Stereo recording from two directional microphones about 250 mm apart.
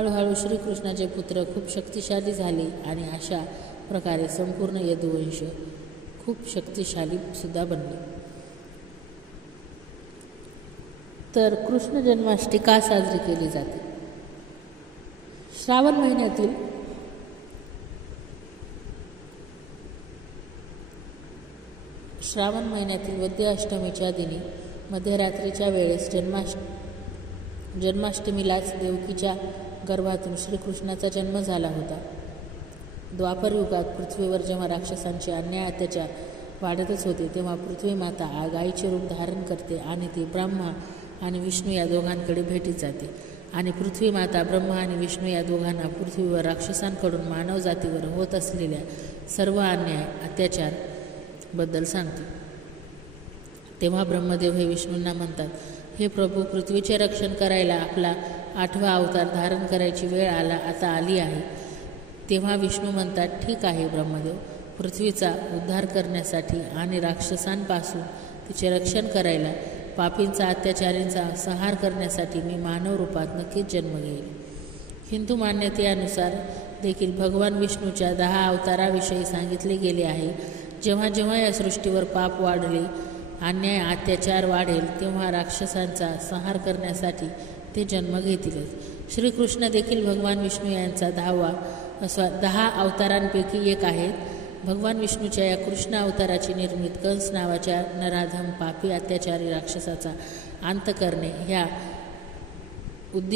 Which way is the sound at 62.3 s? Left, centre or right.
Right.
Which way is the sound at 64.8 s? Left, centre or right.
Right.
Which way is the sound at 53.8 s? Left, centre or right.
Right.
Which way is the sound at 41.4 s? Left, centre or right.
Right.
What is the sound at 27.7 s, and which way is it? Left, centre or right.
A woman's voice, centre.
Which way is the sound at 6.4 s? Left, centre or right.
Right.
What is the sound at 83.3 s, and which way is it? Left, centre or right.
A man's voice, right.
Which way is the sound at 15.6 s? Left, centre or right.
Centre.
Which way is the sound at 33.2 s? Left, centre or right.
Centre.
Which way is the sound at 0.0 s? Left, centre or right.
Right.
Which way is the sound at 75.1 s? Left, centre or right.
Right.